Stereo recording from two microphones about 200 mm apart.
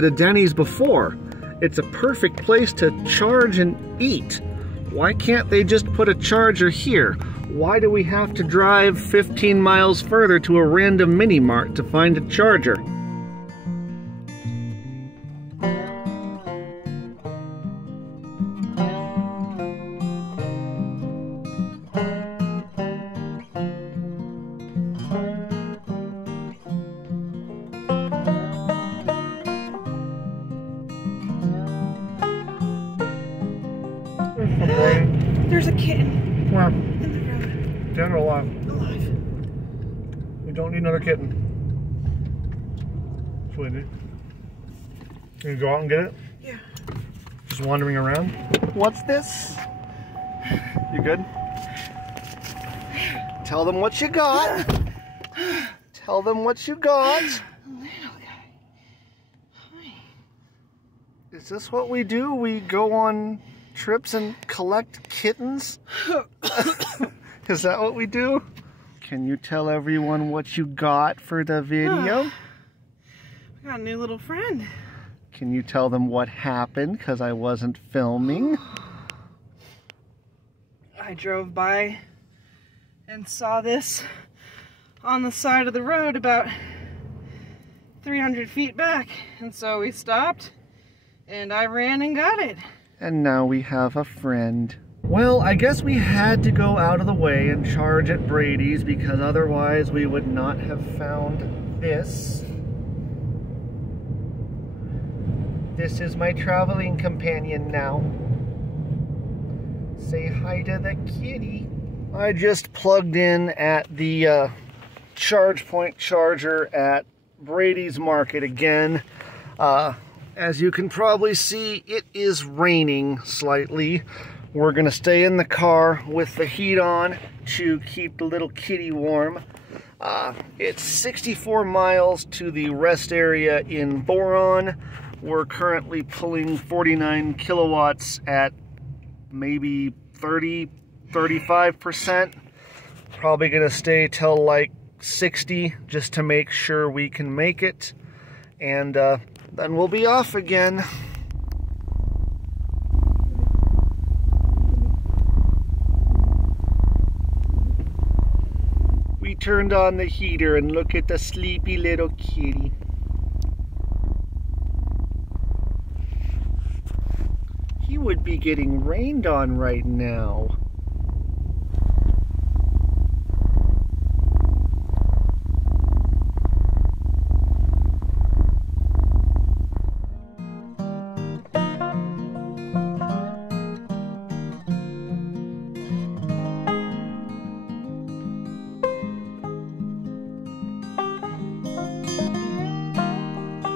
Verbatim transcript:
the Denny's before. It's a perfect place to charge and eat. Why can't they just put a charger here? Why do we have to drive fifteen miles further to a random mini mart to find a charger? There's a kitten. Where? In the road. Dead or alive? Alive. We don't need another kitten. Sweetie. You go out and get it? Yeah. Just wandering around? What's this? You good? Tell them what you got. Tell them what you got. Little guy. Hi. Is this what we do? We go on trips and collect kittens? Is that what we do? Can you tell everyone what you got for the video? I got a new little friend. Can you tell them what happened because I wasn't filming? I drove by and saw this on the side of the road about three hundred feet back, and so we stopped and I ran and got it. And now we have a friend. Well, I guess we had to go out of the way and charge at Brady's because otherwise we would not have found this. This is my traveling companion now. Say hi to the kitty. I just plugged in at the uh, charge point charger at Brady's Market again. Uh, As you can probably see, it is raining slightly. We're gonna stay in the car with the heat on to keep the little kitty warm. Uh, it's sixty-four miles to the rest area in Boron. We're currently pulling forty-nine kilowatts at maybe thirty, thirty-five percent. Probably gonna stay till like sixty just to make sure we can make it. And uh, then we'll be off again. We turned on the heater and look at the sleepy little kitty. He would be getting rained on right now.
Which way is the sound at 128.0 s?
10° left (ahead or behind).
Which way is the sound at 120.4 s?
10° right (ahead or behind).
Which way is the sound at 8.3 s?
25° left (ahead or behind).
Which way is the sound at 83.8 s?
25° left (ahead or behind).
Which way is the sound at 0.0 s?
15° right (ahead or behind).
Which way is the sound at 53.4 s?
15° left (ahead or behind).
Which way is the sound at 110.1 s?
Centre (ahead or behind).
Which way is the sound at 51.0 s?
5° left (ahead or behind).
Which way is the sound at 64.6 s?
15° left (ahead or behind).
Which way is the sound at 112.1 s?
15° left (ahead or behind).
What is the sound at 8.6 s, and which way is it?
Speech, 10° left (ahead or behind).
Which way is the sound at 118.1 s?
10° left (ahead or behind).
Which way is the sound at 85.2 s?
25° left (ahead or behind).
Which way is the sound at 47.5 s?
Centre (ahead or behind).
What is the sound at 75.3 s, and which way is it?
Speech, 10° left (ahead or behind).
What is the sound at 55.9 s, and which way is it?
Speech, 20° left (ahead or behind).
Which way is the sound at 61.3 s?
15° left (ahead or behind).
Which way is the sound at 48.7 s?
10° left (ahead or behind).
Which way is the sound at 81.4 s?
20° left (ahead or behind).